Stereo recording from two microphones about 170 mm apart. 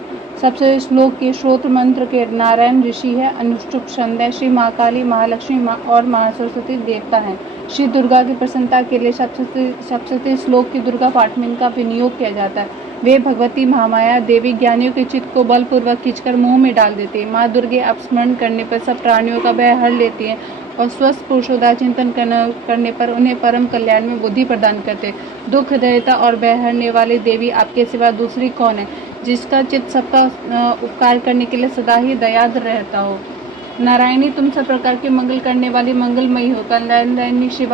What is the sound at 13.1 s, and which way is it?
A woman's voice, 40° right (ahead or behind).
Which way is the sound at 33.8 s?
50° right (ahead or behind).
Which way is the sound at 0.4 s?
35° right (ahead or behind).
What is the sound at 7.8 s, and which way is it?
Speech, 35° right (ahead or behind).